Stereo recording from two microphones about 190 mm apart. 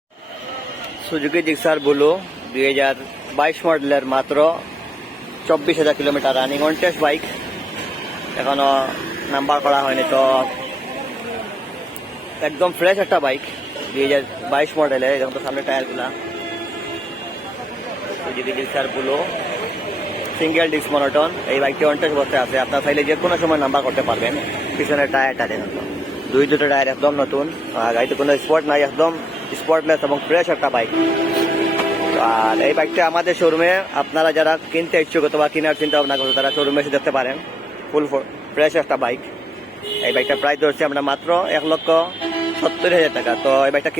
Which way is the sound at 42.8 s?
Centre (ahead or behind).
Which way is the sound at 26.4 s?
20° left (ahead or behind).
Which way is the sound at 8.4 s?
5° left (ahead or behind).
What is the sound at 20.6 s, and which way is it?
Speech, centre (ahead or behind).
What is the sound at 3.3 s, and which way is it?
Speech, centre (ahead or behind).